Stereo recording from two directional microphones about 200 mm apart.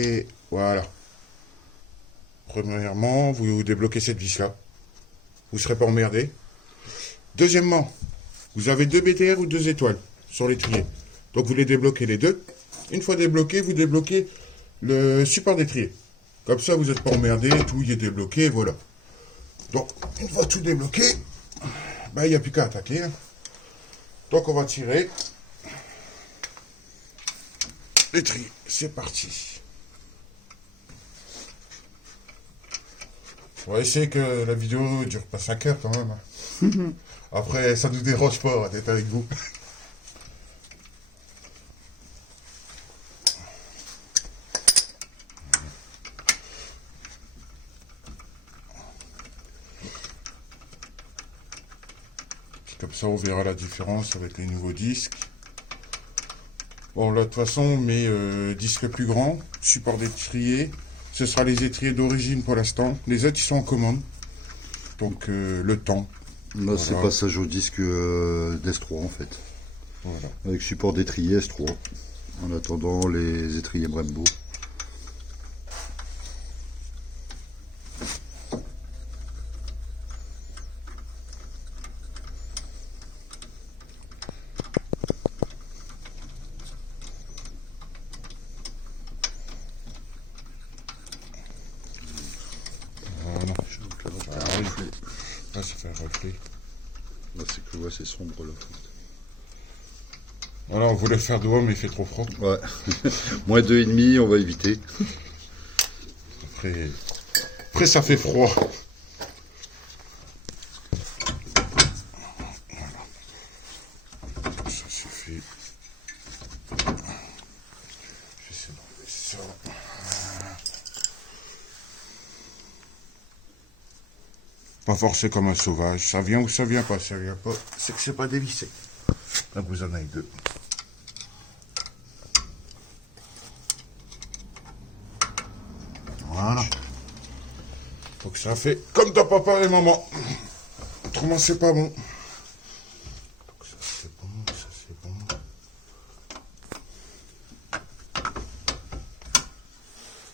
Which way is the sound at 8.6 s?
45° left (ahead or behind).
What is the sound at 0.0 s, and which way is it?
Speech, 45° left (ahead or behind).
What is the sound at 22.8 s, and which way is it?
Speech, 50° left (ahead or behind).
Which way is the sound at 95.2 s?
55° left (ahead or behind).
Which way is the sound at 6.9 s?
55° left (ahead or behind).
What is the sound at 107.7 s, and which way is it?
Speech, 50° left (ahead or behind).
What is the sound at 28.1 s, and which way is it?
Speech, 50° left (ahead or behind).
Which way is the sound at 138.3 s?
40° left (ahead or behind).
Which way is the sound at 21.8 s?
45° left (ahead or behind).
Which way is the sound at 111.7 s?
50° left (ahead or behind).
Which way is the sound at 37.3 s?
40° left (ahead or behind).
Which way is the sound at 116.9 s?
50° left (ahead or behind).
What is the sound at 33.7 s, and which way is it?
Speech, 35° left (ahead or behind).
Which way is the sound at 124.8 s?
55° left (ahead or behind).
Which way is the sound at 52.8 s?
45° left (ahead or behind).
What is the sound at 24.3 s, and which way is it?
Speech, 30° left (ahead or behind).